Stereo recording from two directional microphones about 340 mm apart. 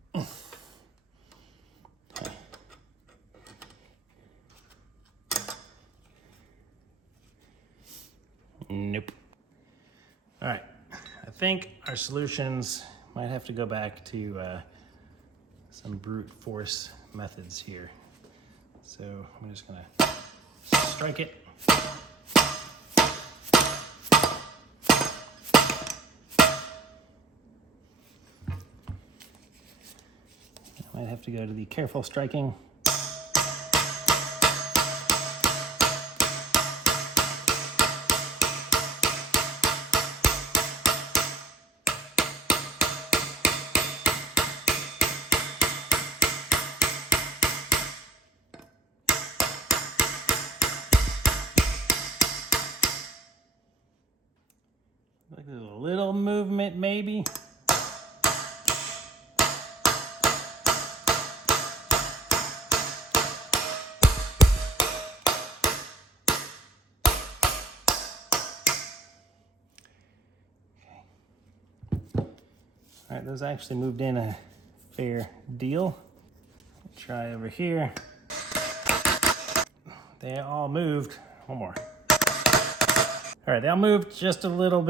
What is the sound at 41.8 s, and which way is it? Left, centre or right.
Tick-tock, centre.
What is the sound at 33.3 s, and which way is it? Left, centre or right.
Music, centre.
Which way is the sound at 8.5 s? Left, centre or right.
Centre.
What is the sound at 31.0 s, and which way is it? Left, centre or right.
Speech, centre.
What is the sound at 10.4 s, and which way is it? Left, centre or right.
Clink, centre.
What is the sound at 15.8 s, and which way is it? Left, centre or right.
Speech, centre.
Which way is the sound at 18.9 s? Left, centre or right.
Centre.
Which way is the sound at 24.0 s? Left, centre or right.
Centre.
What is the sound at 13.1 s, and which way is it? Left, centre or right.
Speech, centre.